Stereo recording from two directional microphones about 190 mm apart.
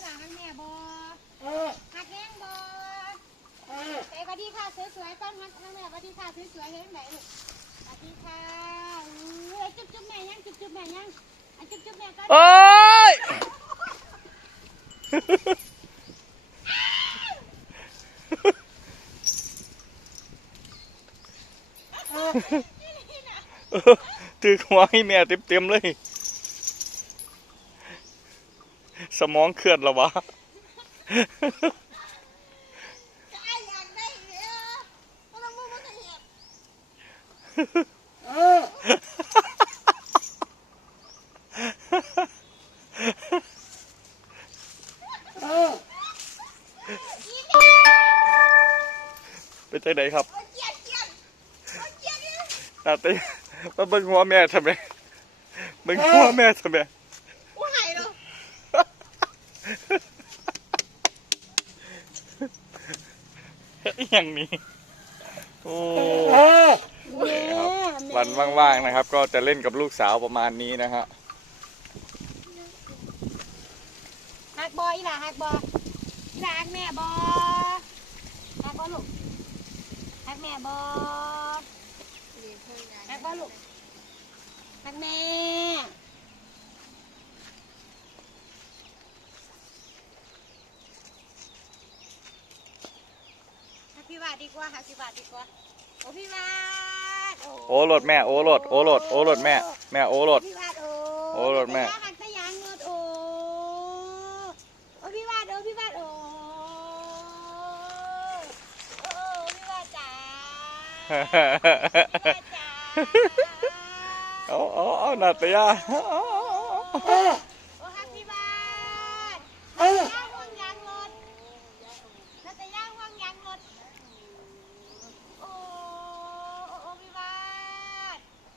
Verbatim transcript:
หลังมันแม่บอเออหักแห้งบอเออเอ๋สวัสดีค่ะสวยๆก้อนหักแม่สวัสดีค่ะสวยๆเห็นไหมสวัสดีค่ะเอ้ยจุ๊บจุ๊บแม่ยังจุ๊บจุ๊บแม่ยังจุ๊บจุ๊บแม่ก้อนโอ้ยถือหัวให้แม่เต็มๆเลยสมองเคลื่อนแล้ววะเป็นใจไหนครับนาตีมาเบิ่งหัวแม่ทำไมเบิ่งหัวแม่ทำไมหัวหายเนาะอย่างนี้โอ้วันว่างๆนะครับก็จะเล่นกับลูกสาวประมาณนี้นะฮะฮักบอยอีหล่าฮักบอยอีหล่าฮักแม่บอยฮักบอลูกฮักแม่บอยฮักบอลูกฮักแม่ฮักพี่วาดดีกว่าฮักพี่วาดดีกว่าโอ้พี่วาดโอ้รถแม่โอ้รถโอ้รถโอ้รถแม่แม่โอ้รถโอ้รถแม่ฮักตะยางรถโอ้โอ้พี่วาดโอ้พี่วาดโอ้โอ้พี่วาดจ๋าเอาเอาเอาหน้าตายาโอ้ฮักพี่วาดนาตายาห่วงยางรถนาตายาห่วงยางรถ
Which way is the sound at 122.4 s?
5° left (ahead or behind).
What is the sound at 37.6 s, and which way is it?
Speech, 10° right (ahead or behind).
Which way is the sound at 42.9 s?
10° right (ahead or behind).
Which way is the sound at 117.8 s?
5° left (ahead or behind).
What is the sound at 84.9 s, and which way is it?
Speech, 15° left (ahead or behind).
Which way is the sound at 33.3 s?
30° left (ahead or behind).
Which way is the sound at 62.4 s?
20° right (ahead or behind).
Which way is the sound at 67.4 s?
10° right (ahead or behind).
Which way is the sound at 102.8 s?
5° left (ahead or behind).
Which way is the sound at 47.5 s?
60° left (ahead or behind).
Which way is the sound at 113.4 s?
10° right (ahead or behind).